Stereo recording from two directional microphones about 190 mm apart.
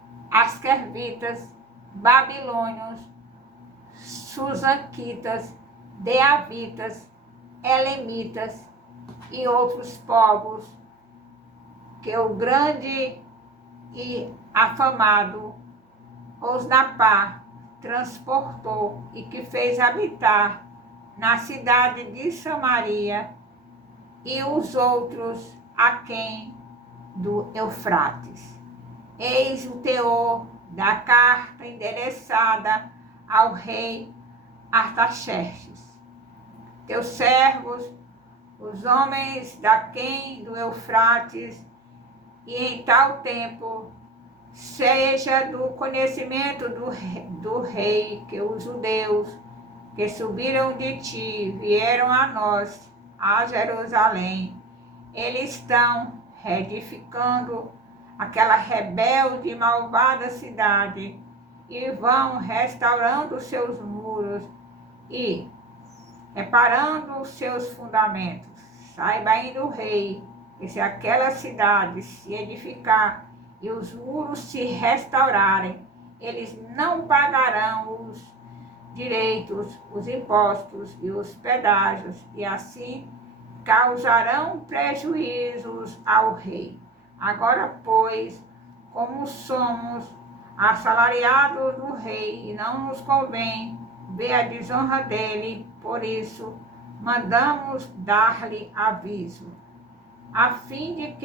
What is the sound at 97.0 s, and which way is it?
A woman's voice, 15° right (ahead or behind).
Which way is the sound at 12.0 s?
15° right (ahead or behind).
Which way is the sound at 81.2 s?
15° right (ahead or behind).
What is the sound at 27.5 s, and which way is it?
Speech, 15° right (ahead or behind).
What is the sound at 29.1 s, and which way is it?
A woman's voice, 15° right (ahead or behind).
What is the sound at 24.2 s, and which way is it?
Speech, 15° right (ahead or behind).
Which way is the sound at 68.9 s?
15° right (ahead or behind).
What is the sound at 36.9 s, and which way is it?
Speech, 15° right (ahead or behind).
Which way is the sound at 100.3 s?
10° right (ahead or behind).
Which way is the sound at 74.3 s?
15° right (ahead or behind).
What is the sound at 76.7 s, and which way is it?
Speech, 15° right (ahead or behind).